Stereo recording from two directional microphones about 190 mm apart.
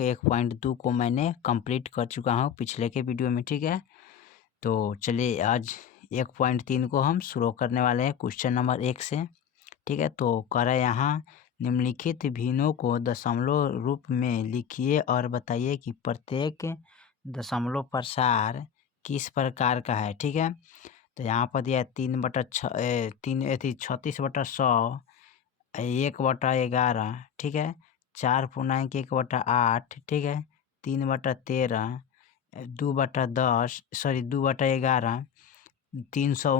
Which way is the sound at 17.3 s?
Centre (ahead or behind).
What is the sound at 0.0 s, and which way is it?
Speech, 40° left (ahead or behind).